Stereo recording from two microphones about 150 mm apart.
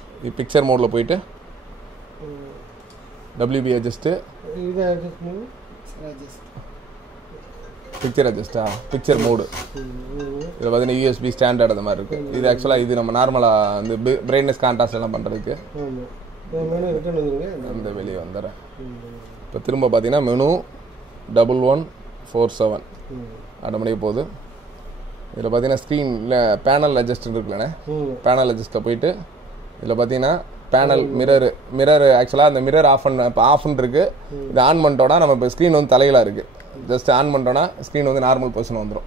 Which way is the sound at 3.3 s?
40° right (ahead or behind).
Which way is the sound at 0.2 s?
40° right (ahead or behind).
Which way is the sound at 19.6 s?
40° right (ahead or behind).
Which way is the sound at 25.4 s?
35° right (ahead or behind).